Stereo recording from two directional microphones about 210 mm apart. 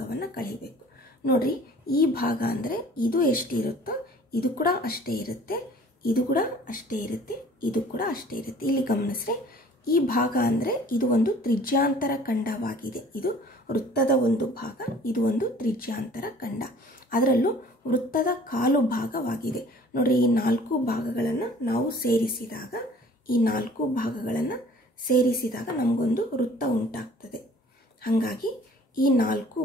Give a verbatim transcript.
ಭಾಗವನ್ನು ಕಳಿಬೇಕು. ನೋಡ್ರಿ, ಈ ಭಾಗ ಅಂದರೆ ಇದು ಎಷ್ಟು ಇರುತ್ತೋ ಇದು ಕೂಡ ಅಷ್ಟೇ ಇರುತ್ತೆ, ಇದು ಕೂಡ ಅಷ್ಟೇ ಇರುತ್ತೆ, ಇದು ಕೂಡ ಅಷ್ಟೇ ಇರುತ್ತೆ. ಇಲ್ಲಿ ಗಮನಿಸ್ರೆ, ಈ ಭಾಗ ಅಂದರೆ ಇದು ಒಂದು ತ್ರಿಜ್ಯಾಂತರ ಖಂಡವಾಗಿದೆ. ಇದು ವೃತ್ತದ ಒಂದು ಭಾಗ, ಇದು ಒಂದು ತ್ರಿಜ್ಯಾಂತರ ಖಂಡ. ಅದರಲ್ಲೂ ವೃತ್ತದ ಕಾಲು ಭಾಗವಾಗಿದೆ. ನೋಡ್ರಿ, ಈ ನಾಲ್ಕು ಭಾಗಗಳನ್ನು ನಾವು ಸೇರಿಸಿದಾಗ ಈ ನಾಲ್ಕು ಭಾಗಗಳನ್ನು ಸೇರಿಸಿದಾಗ ನಮಗೊಂದು ವೃತ್ತ ಉಂಟಾಗ್ತದೆ. ಹಾಗಾಗಿ ಈ ನಾಲ್ಕು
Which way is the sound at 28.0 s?
45° left (ahead or behind).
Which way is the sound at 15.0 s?
40° left (ahead or behind).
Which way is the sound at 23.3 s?
45° left (ahead or behind).